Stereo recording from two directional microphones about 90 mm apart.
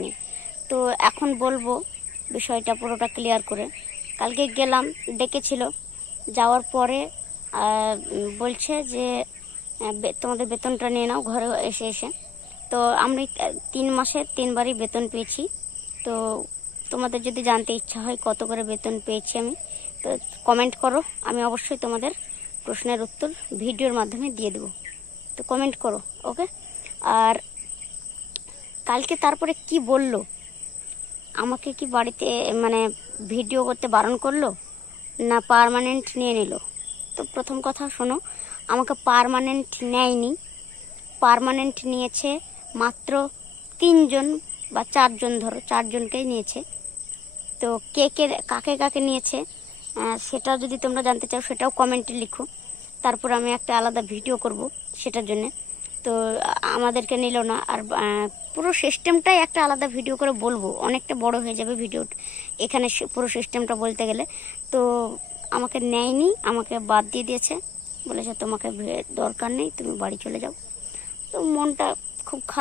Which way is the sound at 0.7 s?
20° right (ahead or behind).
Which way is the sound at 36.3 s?
15° right (ahead or behind).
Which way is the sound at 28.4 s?
20° right (ahead or behind).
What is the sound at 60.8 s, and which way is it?
A woman's voice, 15° right (ahead or behind).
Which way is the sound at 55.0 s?
15° right (ahead or behind).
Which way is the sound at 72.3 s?
15° right (ahead or behind).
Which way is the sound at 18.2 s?
20° right (ahead or behind).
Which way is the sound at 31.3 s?
20° right (ahead or behind).